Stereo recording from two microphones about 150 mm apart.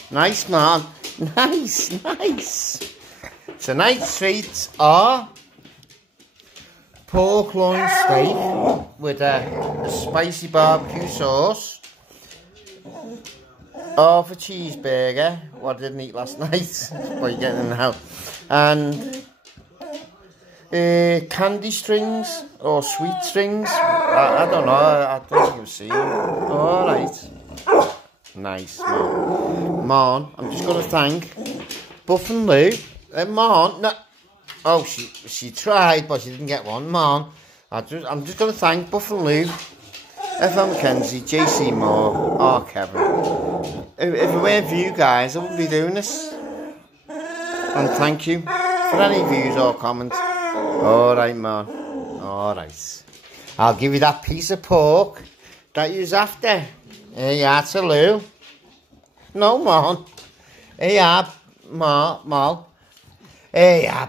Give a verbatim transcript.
Nice, man. Nice, nice. Tonight's treats are pork loin steak with a, a spicy barbecue sauce. Half a cheeseburger, what I didn't eat last night, but you're getting it now. And uh, candy strings or sweet strings. I, I don't know, I, I don't think you've seen them. Alright. Nice, man. Man, I'm just going to thank Buff and Lou. Uh, man, no. Oh, she she tried, but she didn't get one. Man, I just, I'm just going to thank Buff and Lou, F M Mackenzie, J C Moore, R Kevin. If, if it weren't for you guys, I wouldn't be doing this. And thank you for any views or comments. Alright, man. Alright. I'll give you that piece of pork that you's after. Here you are to Lou. No, man. Here you are, Ma, Mal. Here you are,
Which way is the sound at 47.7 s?
5° right (ahead or behind).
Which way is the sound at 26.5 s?
10° right (ahead or behind).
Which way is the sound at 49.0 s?
Centre (ahead or behind).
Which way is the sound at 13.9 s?
15° right (ahead or behind).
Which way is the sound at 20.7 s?
15° right (ahead or behind).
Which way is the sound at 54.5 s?
10° right (ahead or behind).